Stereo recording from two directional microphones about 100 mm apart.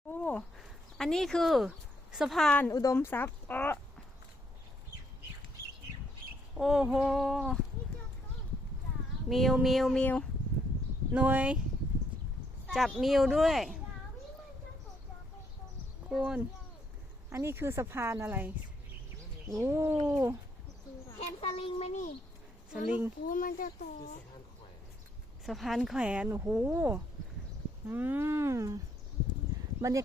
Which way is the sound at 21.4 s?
65° left (ahead or behind).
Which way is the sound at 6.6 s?
5° right (ahead or behind).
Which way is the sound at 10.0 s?
15° left (ahead or behind).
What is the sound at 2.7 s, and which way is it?
Speech, 30° left (ahead or behind).